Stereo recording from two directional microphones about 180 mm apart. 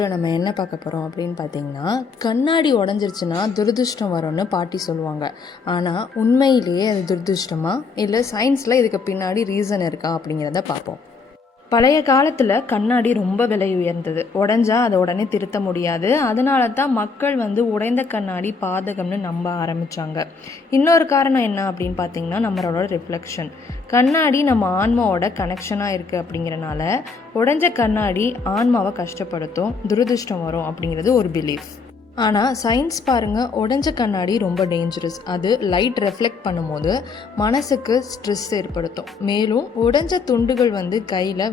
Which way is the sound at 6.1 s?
15° left (ahead or behind).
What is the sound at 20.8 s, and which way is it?
A woman's voice, 15° left (ahead or behind).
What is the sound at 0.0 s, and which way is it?
A woman's voice, 20° left (ahead or behind).